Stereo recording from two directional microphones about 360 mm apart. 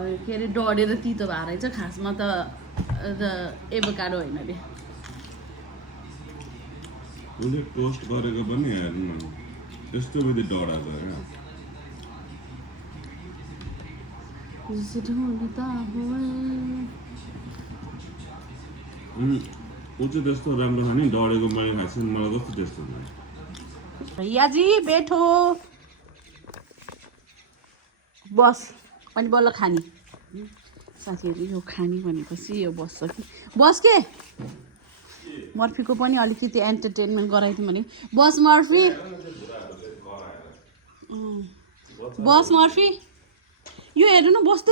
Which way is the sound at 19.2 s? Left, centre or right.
Centre.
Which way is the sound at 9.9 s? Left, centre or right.
Left.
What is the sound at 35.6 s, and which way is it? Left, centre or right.
A man's voice, centre.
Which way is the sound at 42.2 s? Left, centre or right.
Centre.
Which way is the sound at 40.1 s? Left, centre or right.
Left.